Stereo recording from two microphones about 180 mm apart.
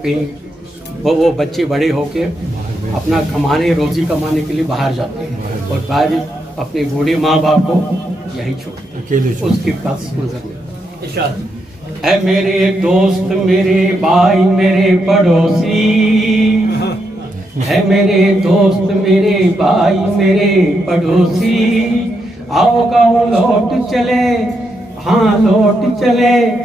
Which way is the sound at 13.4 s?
Centre (ahead or behind).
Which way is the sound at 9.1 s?
45° right (ahead or behind).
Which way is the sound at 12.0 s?
Centre (ahead or behind).